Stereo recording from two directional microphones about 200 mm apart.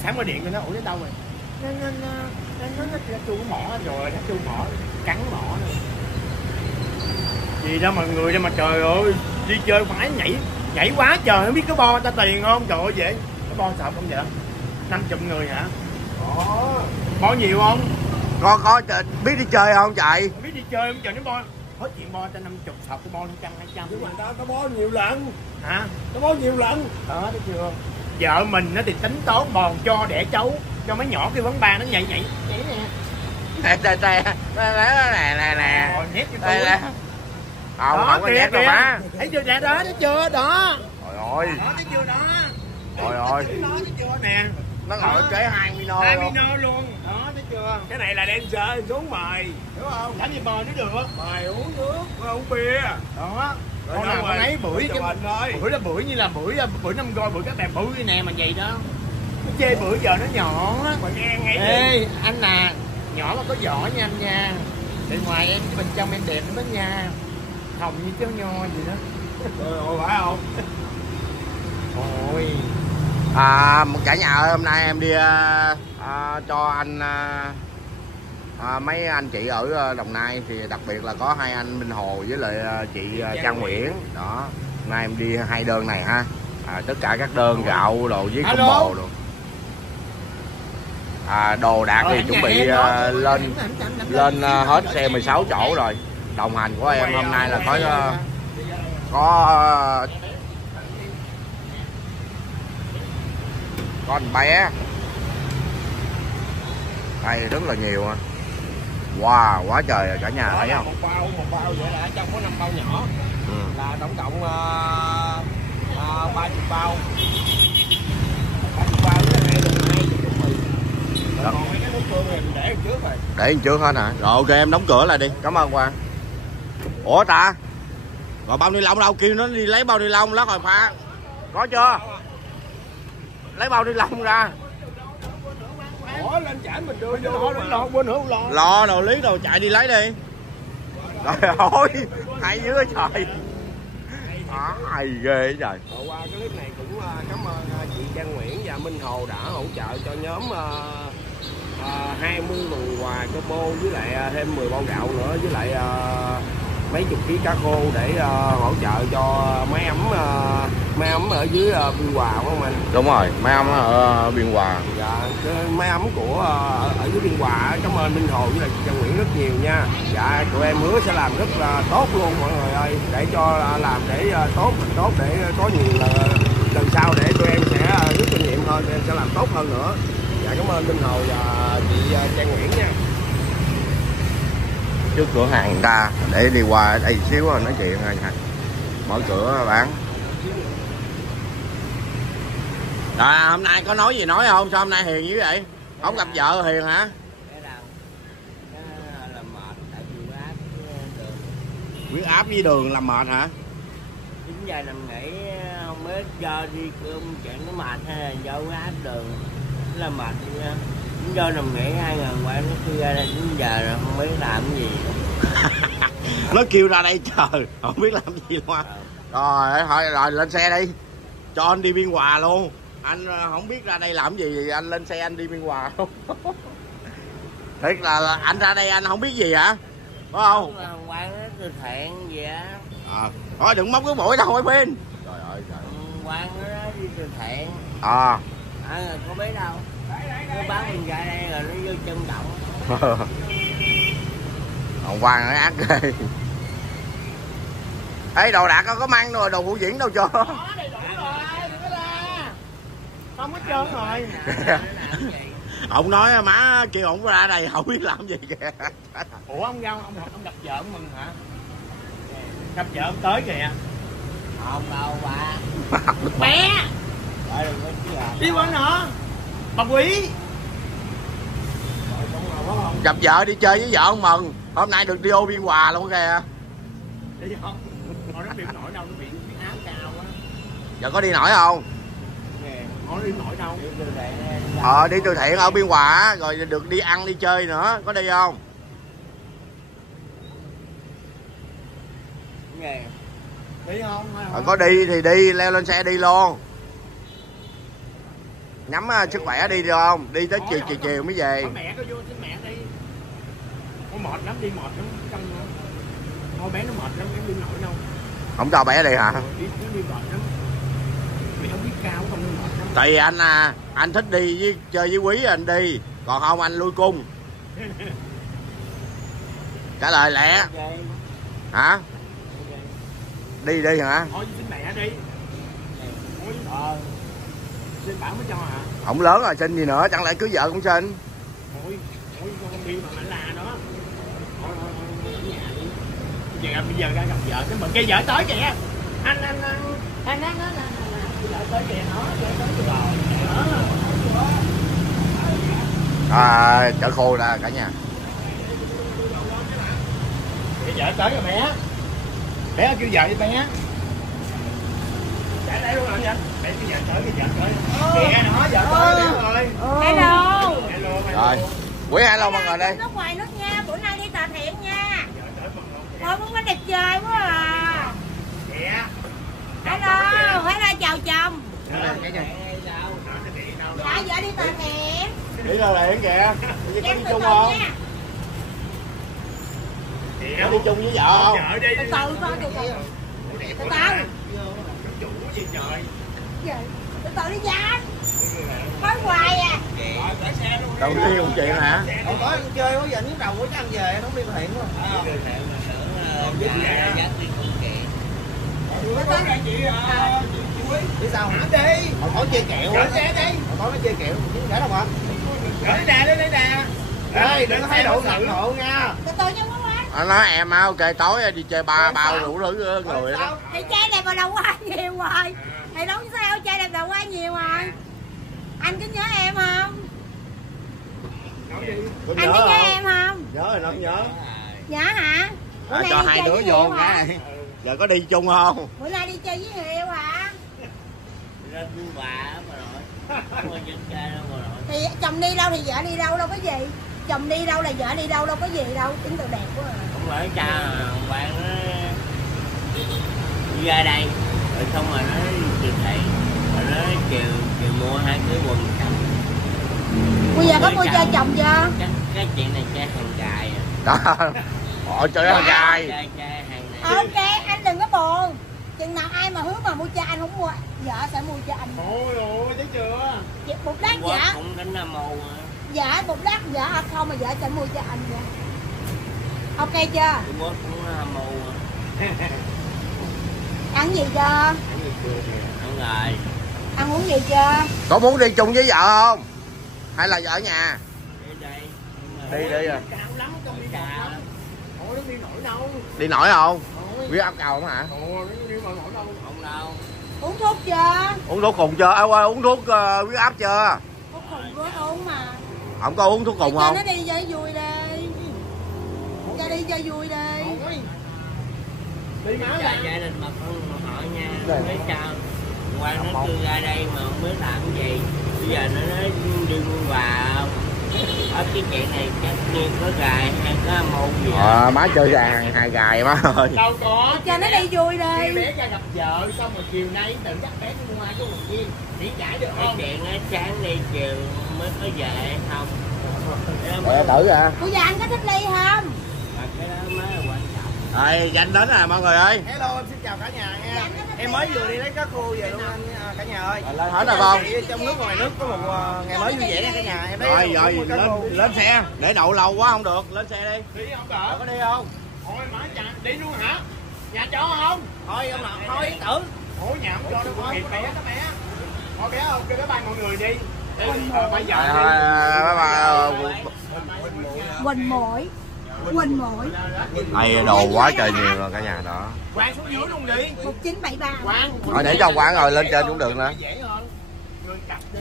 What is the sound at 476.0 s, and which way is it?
Speech, centre (ahead or behind).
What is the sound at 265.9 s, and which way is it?
Speech, 15° right (ahead or behind).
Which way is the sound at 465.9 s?
25° right (ahead or behind).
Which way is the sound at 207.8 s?
10° right (ahead or behind).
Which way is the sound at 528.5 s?
25° right (ahead or behind).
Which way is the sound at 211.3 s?
10° right (ahead or behind).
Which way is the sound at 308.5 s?
15° right (ahead or behind).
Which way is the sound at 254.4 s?
15° right (ahead or behind).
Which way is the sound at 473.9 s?
20° right (ahead or behind).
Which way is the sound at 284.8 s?
15° right (ahead or behind).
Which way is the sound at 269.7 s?
Centre (ahead or behind).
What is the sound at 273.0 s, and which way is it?
A man's voice, 20° right (ahead or behind).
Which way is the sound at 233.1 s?
40° right (ahead or behind).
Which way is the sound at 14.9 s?
10° right (ahead or behind).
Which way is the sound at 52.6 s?
5° right (ahead or behind).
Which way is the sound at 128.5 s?
40° right (ahead or behind).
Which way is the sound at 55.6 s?
20° right (ahead or behind).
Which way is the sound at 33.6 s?
Centre (ahead or behind).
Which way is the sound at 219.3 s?
20° right (ahead or behind).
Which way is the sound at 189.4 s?
15° right (ahead or behind).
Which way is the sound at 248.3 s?
15° right (ahead or behind).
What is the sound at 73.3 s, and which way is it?
Speech, 10° right (ahead or behind).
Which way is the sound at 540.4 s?
40° right (ahead or behind).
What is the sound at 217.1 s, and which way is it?
A man's voice, 35° right (ahead or behind).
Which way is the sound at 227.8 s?
15° right (ahead or behind).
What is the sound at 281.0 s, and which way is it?
A man's voice, 20° right (ahead or behind).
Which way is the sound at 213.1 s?
15° right (ahead or behind).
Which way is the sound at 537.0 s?
25° right (ahead or behind).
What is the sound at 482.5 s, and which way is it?
Speech, 5° right (ahead or behind).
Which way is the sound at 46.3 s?
55° right (ahead or behind).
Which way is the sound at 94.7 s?
Centre (ahead or behind).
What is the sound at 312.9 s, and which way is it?
A man's voice, 30° right (ahead or behind).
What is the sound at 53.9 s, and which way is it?
Speech, centre (ahead or behind).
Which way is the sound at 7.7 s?
5° right (ahead or behind).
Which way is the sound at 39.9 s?
25° right (ahead or behind).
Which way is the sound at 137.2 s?
5° right (ahead or behind).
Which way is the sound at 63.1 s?
15° right (ahead or behind).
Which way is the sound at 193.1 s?
25° right (ahead or behind).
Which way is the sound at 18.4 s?
15° right (ahead or behind).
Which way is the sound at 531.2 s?
35° right (ahead or behind).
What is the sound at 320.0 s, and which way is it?
A man's voice, 20° right (ahead or behind).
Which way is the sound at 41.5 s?
55° right (ahead or behind).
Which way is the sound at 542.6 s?
30° right (ahead or behind).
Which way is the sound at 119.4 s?
35° right (ahead or behind).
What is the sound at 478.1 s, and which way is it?
Speech, 20° right (ahead or behind).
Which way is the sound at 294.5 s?
15° right (ahead or behind).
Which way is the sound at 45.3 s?
20° right (ahead or behind).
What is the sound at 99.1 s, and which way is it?
Speech, 10° right (ahead or behind).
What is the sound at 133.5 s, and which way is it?
Speech, 10° right (ahead or behind).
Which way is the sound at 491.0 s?
Centre (ahead or behind).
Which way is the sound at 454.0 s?
15° right (ahead or behind).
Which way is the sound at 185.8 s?
15° right (ahead or behind).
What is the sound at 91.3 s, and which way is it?
Speech, 5° right (ahead or behind).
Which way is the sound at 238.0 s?
10° right (ahead or behind).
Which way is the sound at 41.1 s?
10° right (ahead or behind).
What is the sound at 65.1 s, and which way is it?
Speech, 15° right (ahead or behind).